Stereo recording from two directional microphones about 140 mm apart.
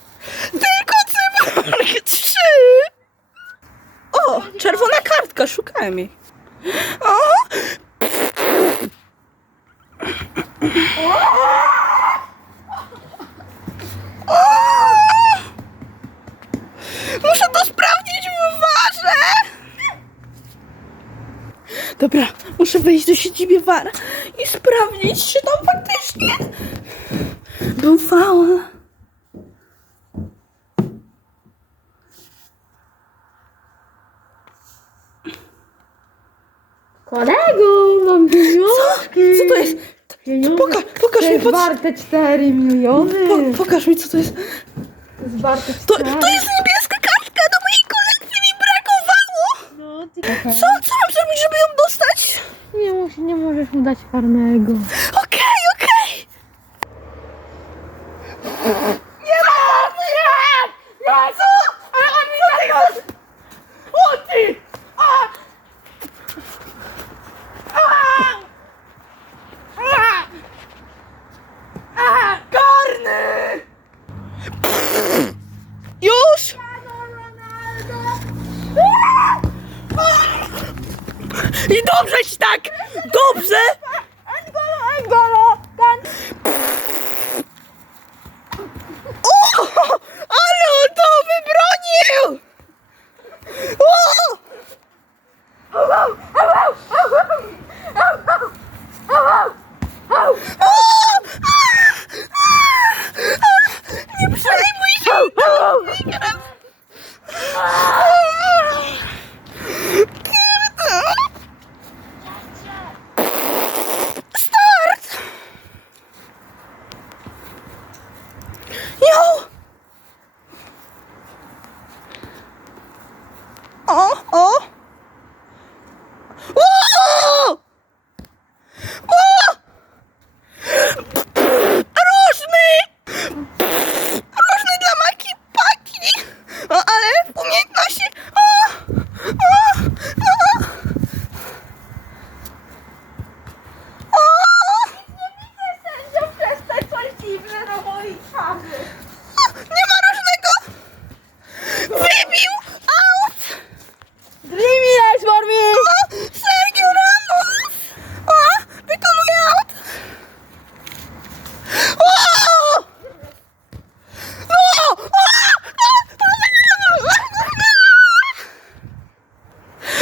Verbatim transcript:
Tylko cyborg trzy! O, czerwona kartka, szukałem jej. O! Muszę to sprawdzić w warze! Dobra, muszę wejść do siedziby wara i sprawdzić, czy tam faktycznie był faul. Kolego, mam pieniążki. Co? Co to jest? To poka pokaż mi. To jest mi, warte cztery miliony. Po pokaż mi, co to jest. To jest warte cztery. To, to jest niebieska kartka, do mojej kolekcji mi brakowało. No, ty... Co? Co mam zrobić, żeby ją dostać? Nie, mus nie możesz mu dać farnego. Okej, okay, okej. Okay. Nie ma! Nie! Nie! Co? Ale on mi tego... O ty! A! Karny! Już! I dobrze ci tak! Dobrze! Angolo, Angolo! O! Ale on to wybronił! O! Nie przejmuj się! Start! Jo! O, o! O! O! Różny! Różny dla Maki Paki! O, ale umiejętności... O! O! O! O! Nie widzę sędzią przez te coś dziwne na mojej twarzy. Nie ma różnego! Wybił out! Dreamy night for me! O! Sergio Ramos! O! Wykonuje out! O! No! O!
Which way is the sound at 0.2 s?
Centre (ahead or behind).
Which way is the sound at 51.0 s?
Centre (ahead or behind).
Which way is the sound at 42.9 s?
20° right (ahead or behind).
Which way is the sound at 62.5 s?
15° left (ahead or behind).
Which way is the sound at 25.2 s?
25° left (ahead or behind).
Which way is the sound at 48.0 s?
20° left (ahead or behind).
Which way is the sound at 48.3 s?
Centre (ahead or behind).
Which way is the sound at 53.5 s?
25° left (ahead or behind).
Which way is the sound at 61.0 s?
20° left (ahead or behind).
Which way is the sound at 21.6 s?
Centre (ahead or behind).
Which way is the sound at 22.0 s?
15° left (ahead or behind).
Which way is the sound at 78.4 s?
Centre (ahead or behind).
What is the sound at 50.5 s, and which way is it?
Speech, 5° right (ahead or behind).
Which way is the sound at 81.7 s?
10° right (ahead or behind).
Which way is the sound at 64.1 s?
30° left (ahead or behind).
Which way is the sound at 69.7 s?
15° right (ahead or behind).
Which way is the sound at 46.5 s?
10° right (ahead or behind).